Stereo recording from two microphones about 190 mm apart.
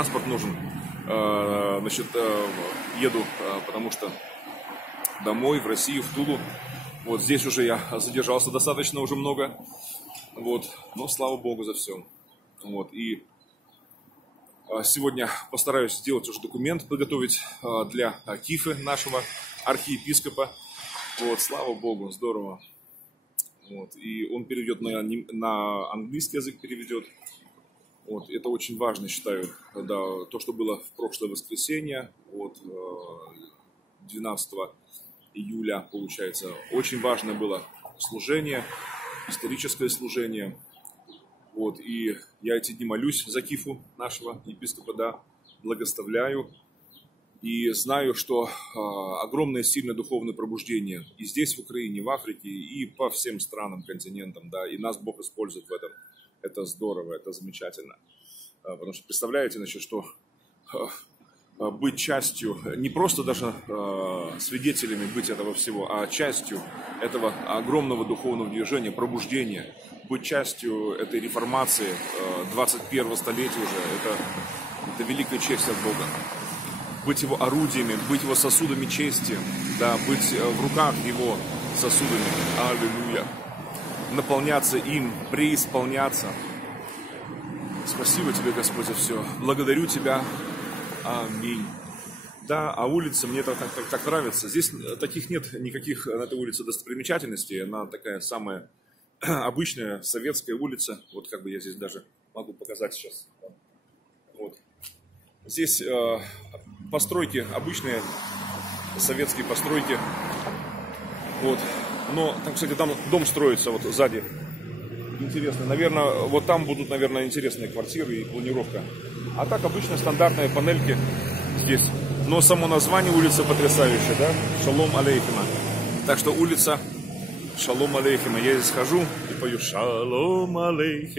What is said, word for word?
Транспорт нужен. Значит, еду, потому что домой, в Россию, в Тулу. Вот здесь уже я задержался достаточно уже много. Вот, но слава Богу за все. Вот, и сегодня постараюсь сделать уже документ, подготовить для кифы нашего архиепископа. Вот, слава Богу, здорово. Вот, и он переведет на, на английский язык, переведет. Вот, это очень важно, считаю, да, то, что было в прошлое воскресенье, вот, двенадцатого июля, получается, очень важное было служение, историческое служение. Вот, и я эти дни молюсь за кифу нашего епископа, да, благословляю. И знаю, что а, огромное сильное духовное пробуждение и здесь, в Украине, и в Африке, и по всем странам, континентам, да, и нас Бог использует в этом. Это здорово, это замечательно. А, потому что представляете, значит, что а, а, быть частью, не просто даже а, свидетелями быть этого всего, а частью этого огромного духовного движения, пробуждения, быть частью этой реформации а, двадцать первого столетия уже, это, это великая честь от Бога. Быть его орудиями, быть его сосудами чести, да, быть в руках его сосудами, аллилуйя, наполняться им, преисполняться. Спасибо тебе, Господь, за все. Благодарю тебя. Аминь. Да, а улица, мне так, так, так нравится. Здесь таких нет никаких на этой улице достопримечательностей. Она такая самая обычная советская улица. Вот как бы я здесь даже могу показать сейчас. Вот. Здесь э, постройки, обычные советские постройки. Вот. Но там, кстати, там дом строится вот сзади. Интересно. Наверное, вот там будут, наверное, интересные квартиры и планировка. А так обычно стандартные панельки здесь. Но само название улицы потрясающее, да? Шалом алейхима. Так что улица Шалом алейхима. Я здесь хожу и пою Шалом алейхима.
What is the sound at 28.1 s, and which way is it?
Speech, centre (ahead or behind).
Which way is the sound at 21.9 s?
Centre (ahead or behind).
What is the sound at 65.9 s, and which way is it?
Speech, 5° right (ahead or behind).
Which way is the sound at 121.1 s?
55° left (ahead or behind).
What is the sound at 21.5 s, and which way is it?
Speech, 15° left (ahead or behind).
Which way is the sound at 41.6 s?
Centre (ahead or behind).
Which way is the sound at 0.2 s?
5° right (ahead or behind).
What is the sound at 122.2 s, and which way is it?
Speech, centre (ahead or behind).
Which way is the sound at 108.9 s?
Centre (ahead or behind).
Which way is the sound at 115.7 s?
10° right (ahead or behind).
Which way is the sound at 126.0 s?
Centre (ahead or behind).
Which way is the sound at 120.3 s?
55° left (ahead or behind).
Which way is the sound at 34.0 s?
Centre (ahead or behind).